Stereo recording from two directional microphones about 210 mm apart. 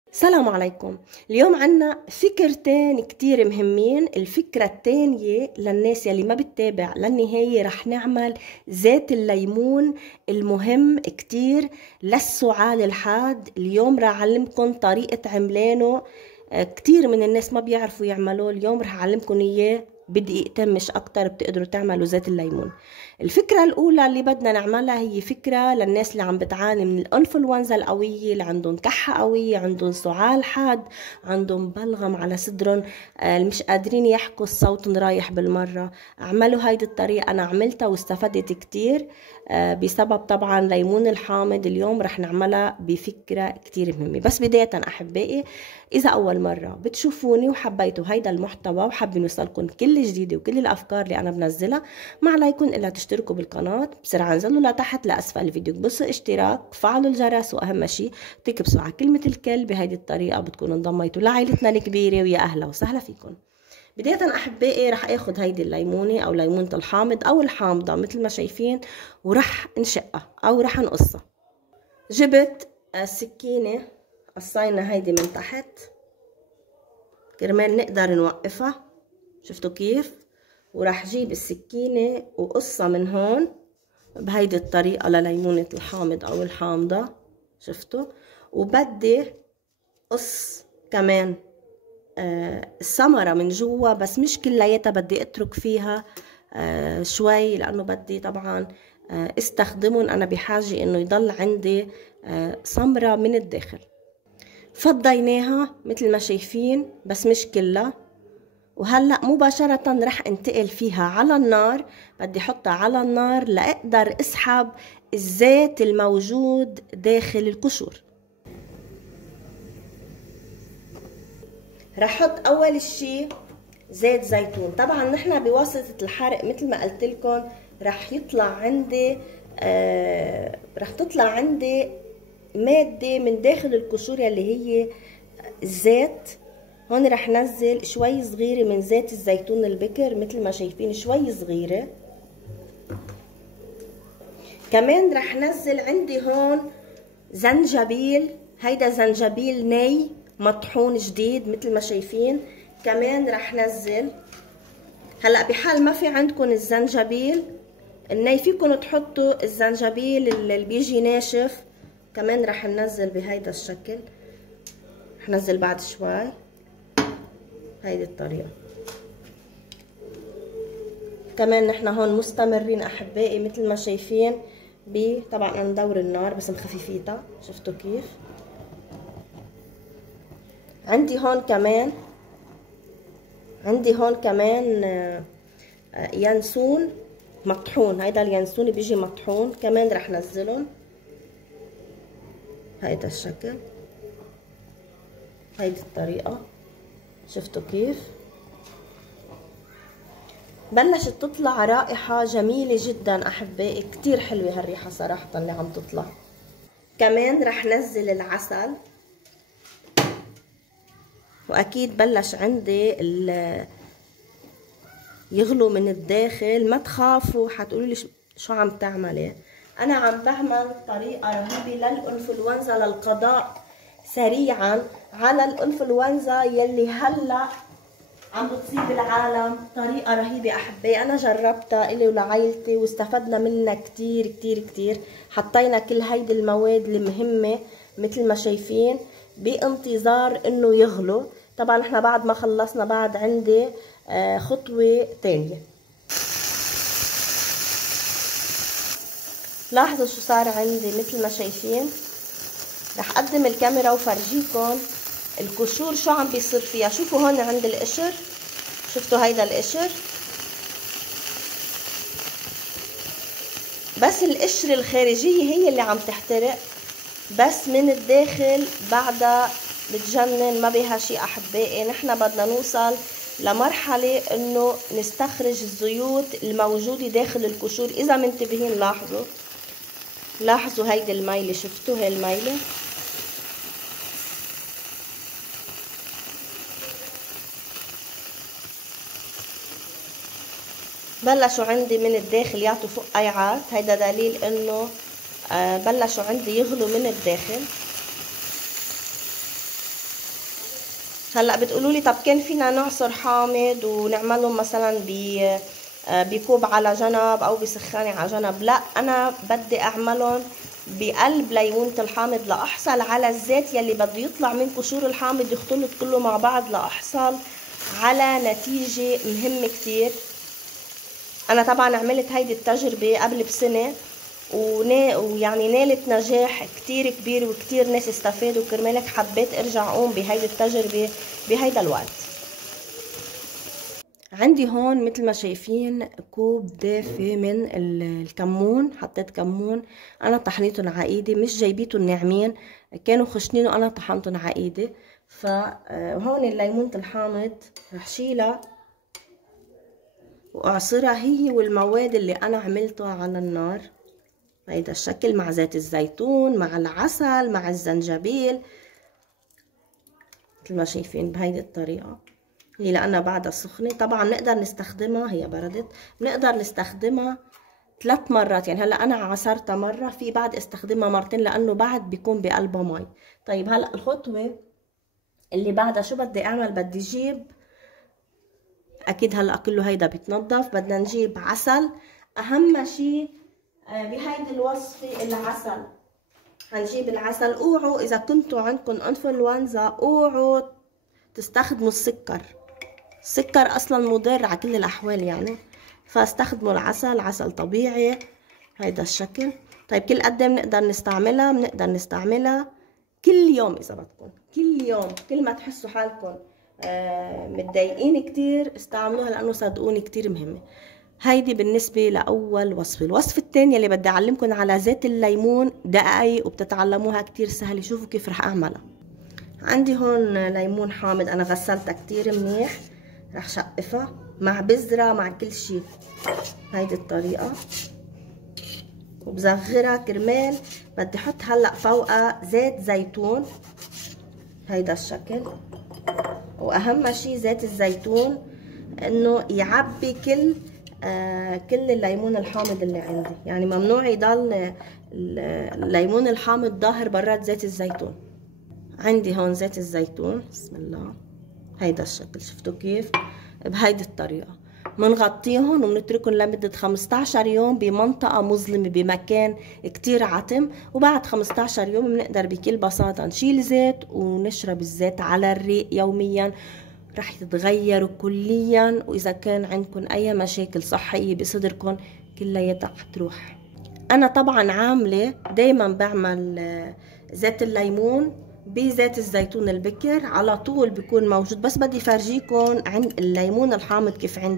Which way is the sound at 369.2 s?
40° right (ahead or behind).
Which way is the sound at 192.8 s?
45° left (ahead or behind).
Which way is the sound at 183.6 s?
20° left (ahead or behind).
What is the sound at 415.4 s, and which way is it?
Speech, 45° right (ahead or behind).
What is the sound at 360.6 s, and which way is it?
Speech, 55° right (ahead or behind).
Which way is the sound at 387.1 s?
45° right (ahead or behind).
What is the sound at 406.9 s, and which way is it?
Speech, 40° right (ahead or behind).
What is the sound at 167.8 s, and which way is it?
A woman's voice, 50° left (ahead or behind).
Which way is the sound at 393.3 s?
55° right (ahead or behind).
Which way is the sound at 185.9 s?
45° left (ahead or behind).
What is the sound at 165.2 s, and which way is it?
Speech, 45° left (ahead or behind).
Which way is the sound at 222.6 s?
45° left (ahead or behind).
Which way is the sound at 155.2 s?
50° left (ahead or behind).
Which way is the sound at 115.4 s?
45° right (ahead or behind).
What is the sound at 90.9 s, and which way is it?
Speech, 55° right (ahead or behind).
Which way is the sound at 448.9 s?
55° right (ahead or behind).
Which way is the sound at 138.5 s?
35° left (ahead or behind).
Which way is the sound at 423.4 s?
50° right (ahead or behind).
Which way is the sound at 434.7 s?
45° right (ahead or behind).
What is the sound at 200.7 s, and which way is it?
A woman's voice, 30° left (ahead or behind).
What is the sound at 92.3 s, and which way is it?
A woman's voice, 55° right (ahead or behind).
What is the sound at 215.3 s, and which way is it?
Speech, 50° left (ahead or behind).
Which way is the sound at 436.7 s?
45° right (ahead or behind).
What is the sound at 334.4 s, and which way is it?
Speech, 45° right (ahead or behind).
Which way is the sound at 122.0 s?
45° left (ahead or behind).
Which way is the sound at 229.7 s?
35° left (ahead or behind).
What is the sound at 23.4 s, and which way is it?
A woman's voice, 45° right (ahead or behind).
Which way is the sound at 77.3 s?
55° right (ahead or behind).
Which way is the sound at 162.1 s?
50° left (ahead or behind).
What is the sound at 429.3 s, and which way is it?
Speech, 50° right (ahead or behind).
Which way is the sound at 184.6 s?
35° left (ahead or behind).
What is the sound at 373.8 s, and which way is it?
Speech, 30° right (ahead or behind).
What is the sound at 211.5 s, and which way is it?
Speech, 45° left (ahead or behind).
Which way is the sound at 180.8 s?
20° left (ahead or behind).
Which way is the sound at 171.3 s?
20° left (ahead or behind).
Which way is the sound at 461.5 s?
40° right (ahead or behind).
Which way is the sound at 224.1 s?
25° left (ahead or behind).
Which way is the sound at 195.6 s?
35° left (ahead or behind).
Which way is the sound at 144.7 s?
35° left (ahead or behind).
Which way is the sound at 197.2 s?
20° left (ahead or behind).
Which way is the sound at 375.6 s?
40° right (ahead or behind).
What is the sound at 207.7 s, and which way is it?
Speech, 45° left (ahead or behind).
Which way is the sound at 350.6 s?
50° right (ahead or behind).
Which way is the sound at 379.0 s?
55° right (ahead or behind).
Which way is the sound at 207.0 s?
45° left (ahead or behind).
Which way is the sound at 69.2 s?
50° right (ahead or behind).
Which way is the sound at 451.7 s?
55° right (ahead or behind).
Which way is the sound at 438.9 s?
50° right (ahead or behind).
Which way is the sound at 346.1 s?
45° right (ahead or behind).